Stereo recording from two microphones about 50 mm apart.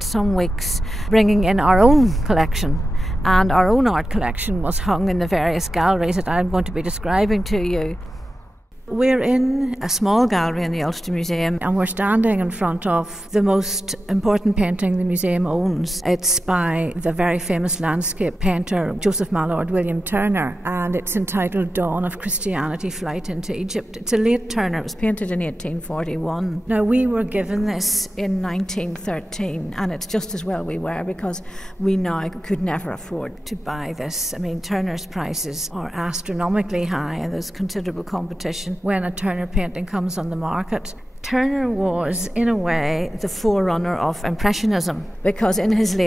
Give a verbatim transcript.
Some weeks bringing in our own collection, and our own art collection was hung in the various galleries that I'm going to be describing to you. We're in a small gallery in the Ulster Museum, and we're standing in front of the most important painting the museum owns. It's by the very famous landscape painter Joseph Mallord William Turner, and it's entitled Dawn of Christianity, Flight into Egypt. It's a late Turner. It was painted in eighteen forty-one. Now, we were given this in nineteen thirteen, and it's just as well we were, because we now could never afford to buy this. I mean, Turner's prices are astronomically high, and there's considerable competition when a Turner painting comes on the market. Turner was, in a way, the forerunner of Impressionism, because in his late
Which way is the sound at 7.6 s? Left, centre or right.
Centre.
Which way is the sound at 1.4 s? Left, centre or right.
Centre.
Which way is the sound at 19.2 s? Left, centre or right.
Right.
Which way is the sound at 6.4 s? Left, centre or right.
Centre.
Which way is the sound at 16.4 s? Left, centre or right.
Right.